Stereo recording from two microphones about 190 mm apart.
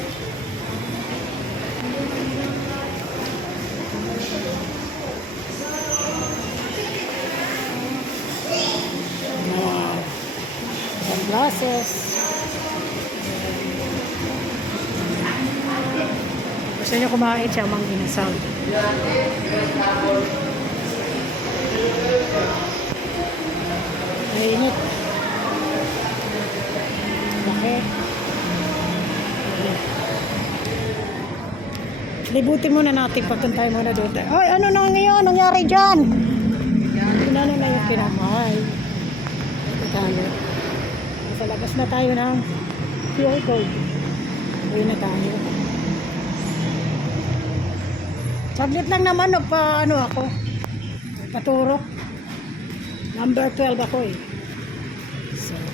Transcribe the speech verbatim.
Wow. Sunglasses. Gusto nyo kumain siya mang inasal. Mainit. Laki. Libutin muna natin. Pagkantay muna doon. Ay, ano na ngayon? Nangyari dyan? Ano na yung kinamay? Ito tayo. Sa labas na tayo ng Q R code. Uwi na tayo. Saglit lang naman. Pa, ano ako? Paturo. Number twelve ako eh.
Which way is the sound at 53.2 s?
35° left (ahead or behind).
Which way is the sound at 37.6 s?
25° left (ahead or behind).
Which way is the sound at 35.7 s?
5° right (ahead or behind).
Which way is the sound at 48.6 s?
20° left (ahead or behind).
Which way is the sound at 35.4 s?
15° left (ahead or behind).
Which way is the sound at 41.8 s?
30° left (ahead or behind).